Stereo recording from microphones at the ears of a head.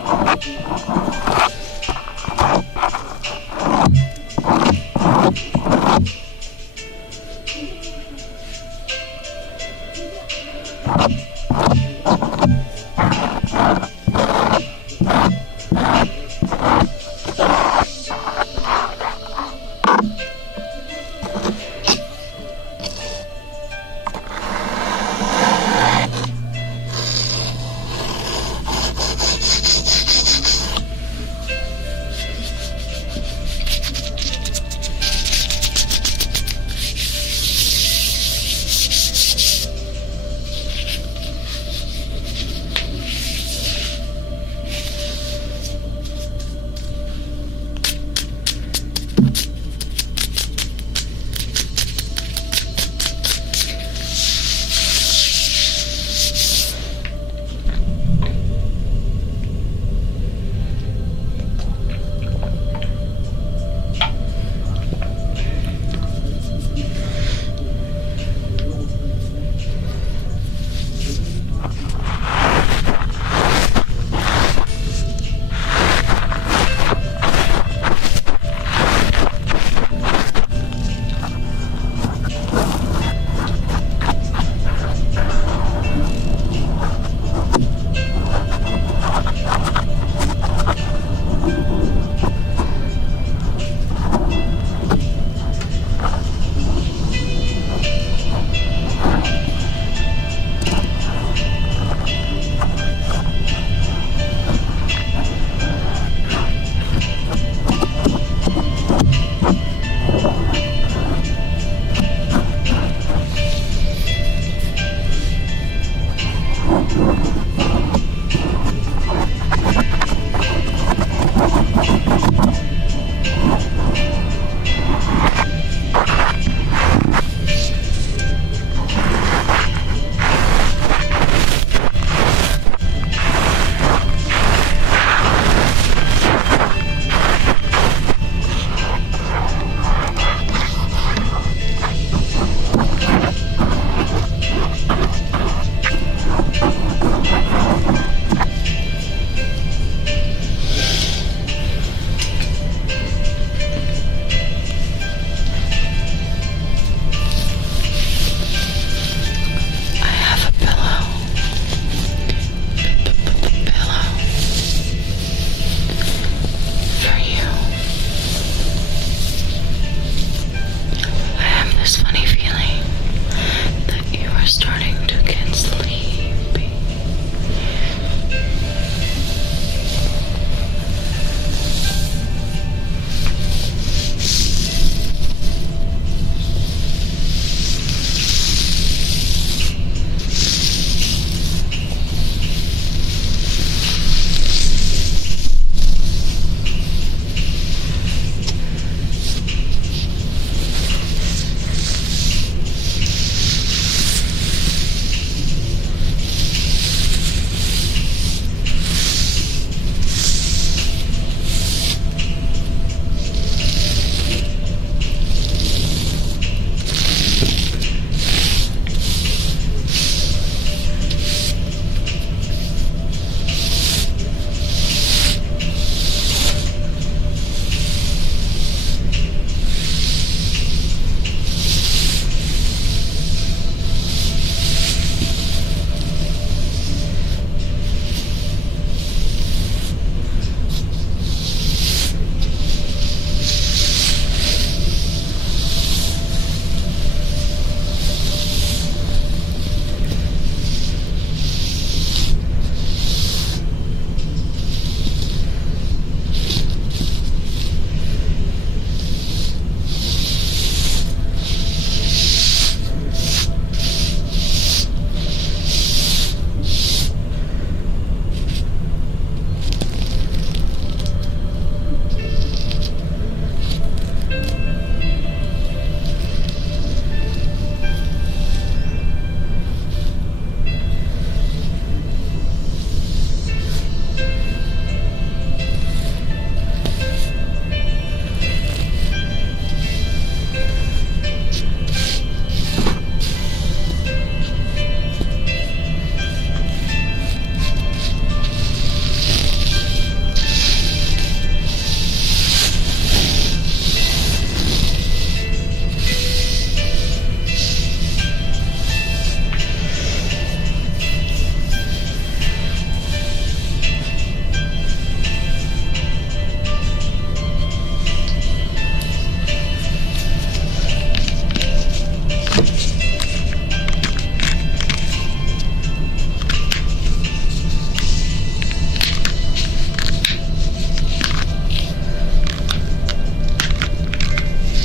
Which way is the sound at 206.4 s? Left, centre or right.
Right.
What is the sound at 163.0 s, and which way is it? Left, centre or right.
Music, right.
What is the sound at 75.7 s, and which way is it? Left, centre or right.
Music, left.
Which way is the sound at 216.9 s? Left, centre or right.
Right.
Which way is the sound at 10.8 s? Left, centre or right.
Left.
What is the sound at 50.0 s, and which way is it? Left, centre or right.
Scissors, left.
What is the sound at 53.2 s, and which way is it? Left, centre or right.
Rub, left.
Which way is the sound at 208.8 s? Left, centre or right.
Right.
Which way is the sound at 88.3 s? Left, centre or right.
Left.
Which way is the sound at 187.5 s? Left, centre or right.
Left.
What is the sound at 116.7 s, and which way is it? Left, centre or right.
Train, right.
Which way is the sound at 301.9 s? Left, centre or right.
Right.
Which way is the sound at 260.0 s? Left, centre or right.
Right.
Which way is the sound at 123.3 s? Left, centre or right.
Right.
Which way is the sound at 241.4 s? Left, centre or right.
Right.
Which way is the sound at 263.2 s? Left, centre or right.
Right.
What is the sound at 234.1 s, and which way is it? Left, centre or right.
Rub, right.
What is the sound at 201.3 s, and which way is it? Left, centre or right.
Music, right.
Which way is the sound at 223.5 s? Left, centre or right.
Right.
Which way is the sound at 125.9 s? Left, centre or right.
Right.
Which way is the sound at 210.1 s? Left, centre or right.
Right.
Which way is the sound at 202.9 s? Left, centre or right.
Right.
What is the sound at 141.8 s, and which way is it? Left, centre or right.
Music, right.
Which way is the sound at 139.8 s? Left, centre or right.
Right.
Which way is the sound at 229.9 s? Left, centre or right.
Right.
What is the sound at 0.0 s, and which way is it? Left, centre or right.
Music, left.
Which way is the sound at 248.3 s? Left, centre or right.
Right.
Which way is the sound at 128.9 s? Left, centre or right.
Right.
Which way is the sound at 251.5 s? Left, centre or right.
Right.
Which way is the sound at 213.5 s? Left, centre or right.
Right.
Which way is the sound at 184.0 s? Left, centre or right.
Left.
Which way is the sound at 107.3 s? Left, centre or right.
Left.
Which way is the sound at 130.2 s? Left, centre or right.
Right.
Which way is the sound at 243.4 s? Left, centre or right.
Right.